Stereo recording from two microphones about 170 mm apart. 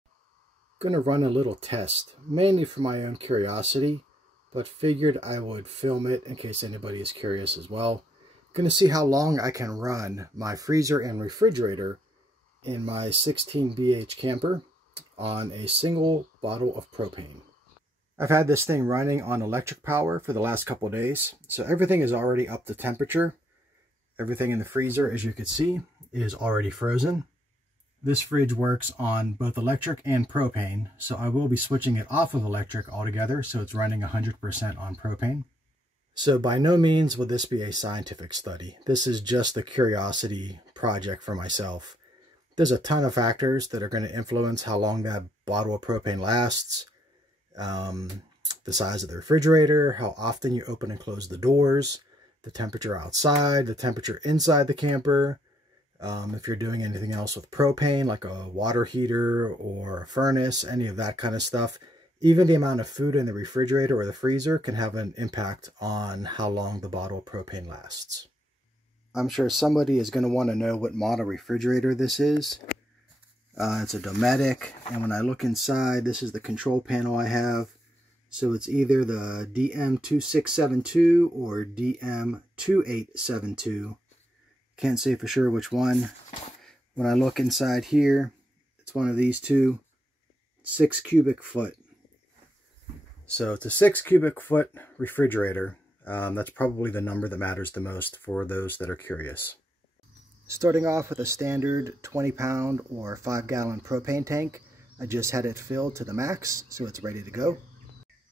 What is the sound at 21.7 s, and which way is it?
Speech, 10° right (ahead or behind).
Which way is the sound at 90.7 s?
10° right (ahead or behind).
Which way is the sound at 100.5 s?
15° right (ahead or behind).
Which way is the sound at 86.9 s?
Centre (ahead or behind).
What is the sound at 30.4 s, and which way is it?
Speech, 10° right (ahead or behind).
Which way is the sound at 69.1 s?
Centre (ahead or behind).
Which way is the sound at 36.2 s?
25° right (ahead or behind).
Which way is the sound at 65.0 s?
20° right (ahead or behind).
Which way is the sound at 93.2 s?
5° left (ahead or behind).